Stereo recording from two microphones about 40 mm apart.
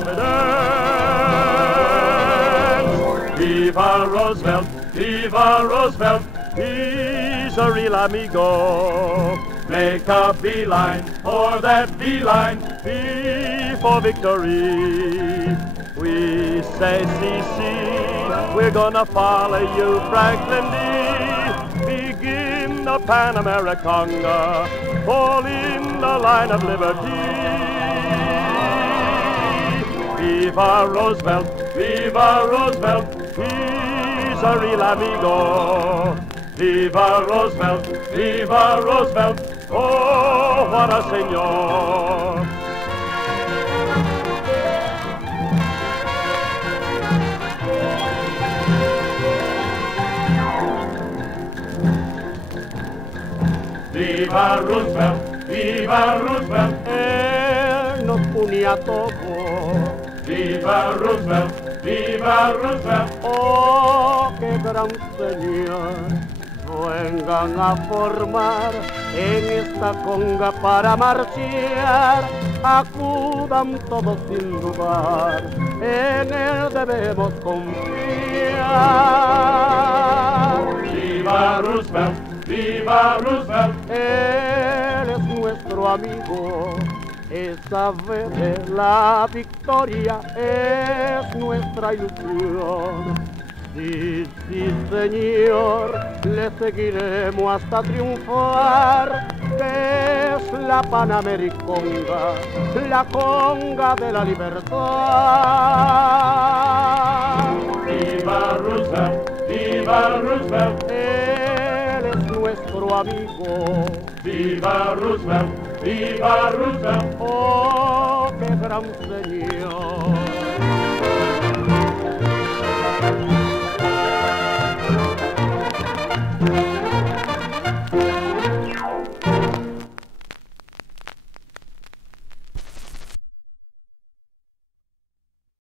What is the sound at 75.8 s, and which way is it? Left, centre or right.
Music, left.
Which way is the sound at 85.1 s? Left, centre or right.
Centre.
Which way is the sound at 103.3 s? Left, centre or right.
Centre.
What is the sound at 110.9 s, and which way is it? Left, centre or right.
Music, centre.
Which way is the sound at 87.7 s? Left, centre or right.
Centre.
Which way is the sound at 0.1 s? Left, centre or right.
Centre.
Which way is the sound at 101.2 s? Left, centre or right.
Centre.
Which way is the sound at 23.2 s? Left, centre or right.
Centre.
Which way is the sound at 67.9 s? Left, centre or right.
Centre.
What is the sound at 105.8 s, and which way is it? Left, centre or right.
Music, left.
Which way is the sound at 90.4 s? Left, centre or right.
Left.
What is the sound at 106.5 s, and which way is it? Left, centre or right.
Music, centre.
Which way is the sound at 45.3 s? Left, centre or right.
Centre.